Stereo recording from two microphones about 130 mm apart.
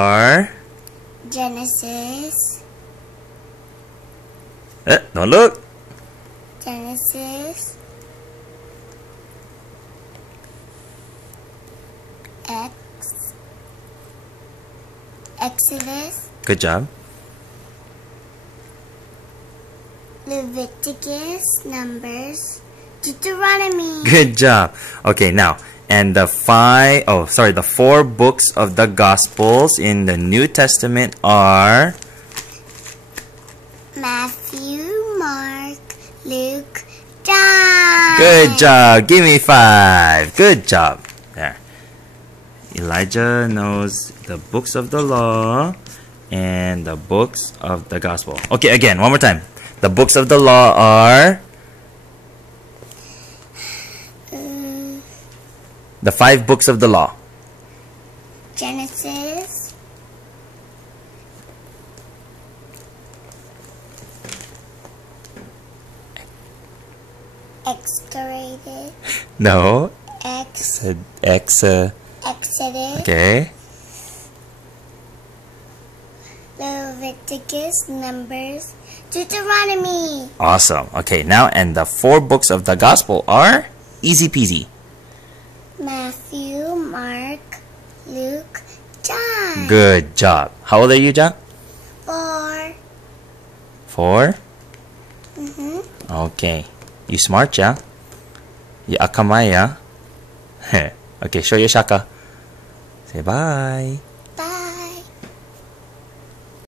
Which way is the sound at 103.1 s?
30° right (ahead or behind).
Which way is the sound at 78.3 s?
15° right (ahead or behind).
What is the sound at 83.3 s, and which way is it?
Speech, 25° right (ahead or behind).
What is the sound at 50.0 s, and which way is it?
A man's voice, 20° right (ahead or behind).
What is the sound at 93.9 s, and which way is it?
Speech, 35° right (ahead or behind).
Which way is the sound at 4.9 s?
20° right (ahead or behind).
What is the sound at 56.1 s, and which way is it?
A man's voice, 15° right (ahead or behind).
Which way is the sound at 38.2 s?
30° right (ahead or behind).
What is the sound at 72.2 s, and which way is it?
A child's voice, 30° right (ahead or behind).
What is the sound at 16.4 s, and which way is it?
Speech, 30° right (ahead or behind).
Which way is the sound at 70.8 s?
50° right (ahead or behind).